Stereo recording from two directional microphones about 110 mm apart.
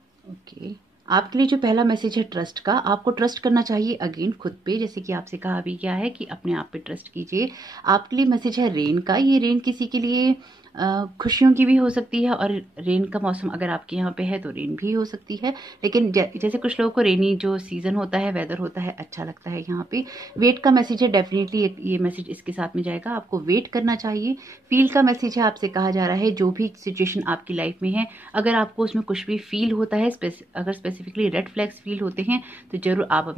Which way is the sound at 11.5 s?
15° right (ahead or behind).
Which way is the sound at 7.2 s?
30° right (ahead or behind).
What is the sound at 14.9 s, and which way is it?
Speech, 35° right (ahead or behind).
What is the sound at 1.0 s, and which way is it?
Speech, 40° right (ahead or behind).